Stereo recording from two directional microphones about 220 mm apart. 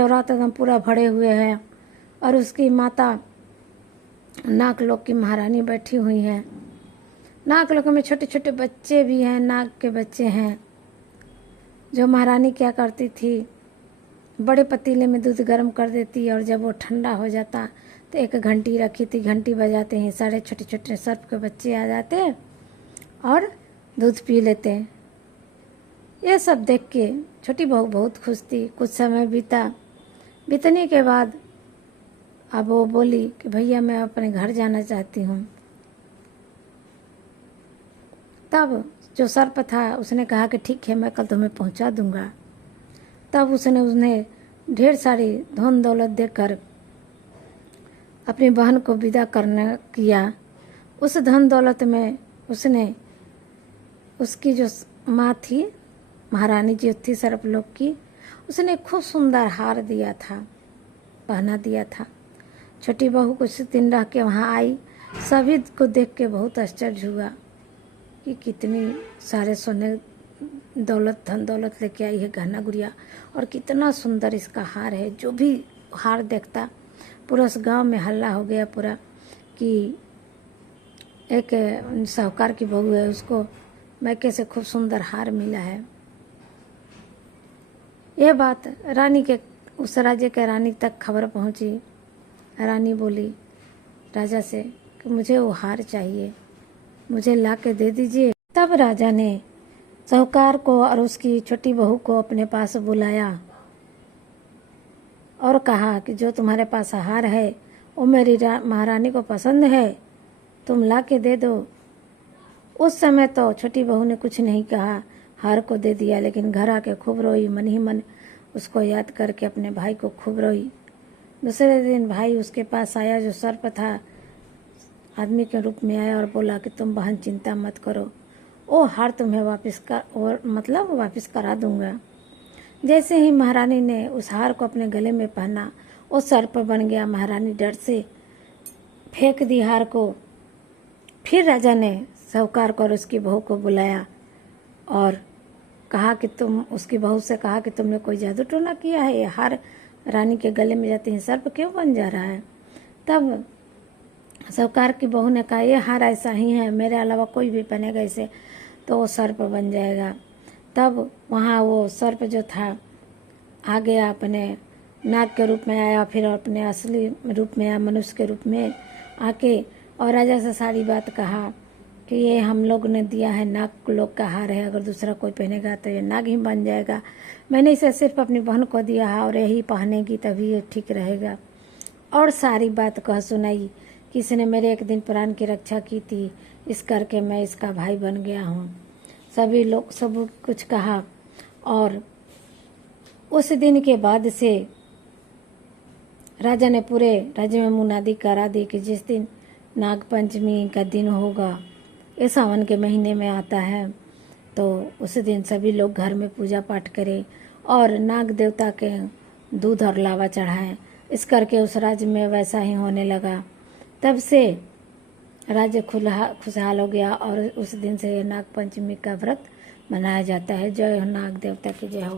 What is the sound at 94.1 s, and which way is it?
Speech, 40° right (ahead or behind).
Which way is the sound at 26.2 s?
40° right (ahead or behind).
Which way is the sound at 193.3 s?
35° right (ahead or behind).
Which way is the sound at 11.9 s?
40° right (ahead or behind).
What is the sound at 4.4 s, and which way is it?
A woman's voice, 40° right (ahead or behind).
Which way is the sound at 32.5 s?
40° right (ahead or behind).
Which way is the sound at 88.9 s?
40° right (ahead or behind).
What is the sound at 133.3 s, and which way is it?
A woman's voice, 35° right (ahead or behind).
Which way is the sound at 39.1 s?
40° right (ahead or behind).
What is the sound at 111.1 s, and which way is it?
A woman's voice, 35° right (ahead or behind).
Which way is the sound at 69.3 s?
40° right (ahead or behind).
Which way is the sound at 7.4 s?
40° right (ahead or behind).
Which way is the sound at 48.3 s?
45° right (ahead or behind).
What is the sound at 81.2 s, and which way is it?
A woman's voice, 40° right (ahead or behind).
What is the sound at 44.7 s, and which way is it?
A woman's voice, 40° right (ahead or behind).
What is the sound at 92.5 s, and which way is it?
Speech, 40° right (ahead or behind).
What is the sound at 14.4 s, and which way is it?
A woman's voice, 40° right (ahead or behind).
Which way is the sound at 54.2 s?
40° right (ahead or behind).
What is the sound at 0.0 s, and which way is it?
A woman's voice, 40° right (ahead or behind).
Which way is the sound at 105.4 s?
35° right (ahead or behind).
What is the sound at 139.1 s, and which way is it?
A woman's voice, 40° right (ahead or behind).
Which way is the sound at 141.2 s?
35° right (ahead or behind).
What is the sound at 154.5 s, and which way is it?
A woman's voice, 35° right (ahead or behind).